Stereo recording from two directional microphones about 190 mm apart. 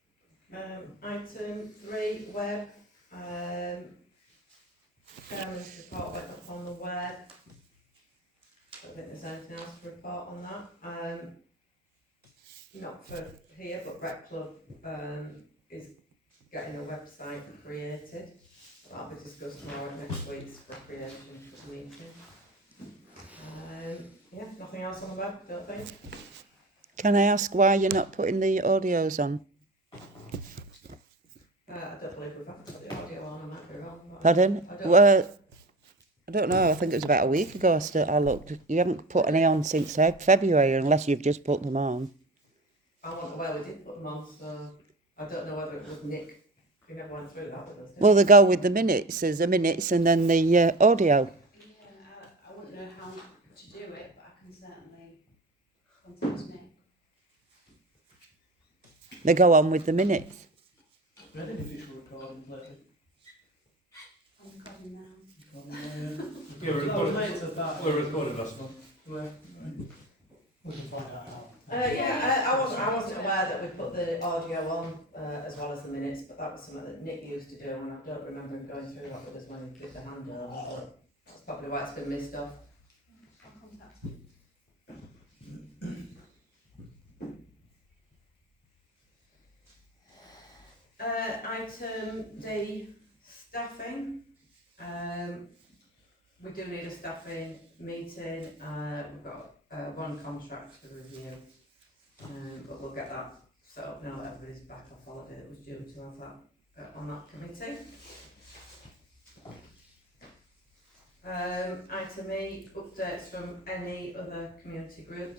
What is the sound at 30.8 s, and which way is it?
Dog, 55° right (ahead or behind).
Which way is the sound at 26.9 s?
40° right (ahead or behind).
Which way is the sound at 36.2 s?
50° right (ahead or behind).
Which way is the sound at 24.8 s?
50° left (ahead or behind).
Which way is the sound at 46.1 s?
45° left (ahead or behind).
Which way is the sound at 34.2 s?
40° right (ahead or behind).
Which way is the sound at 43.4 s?
50° left (ahead or behind).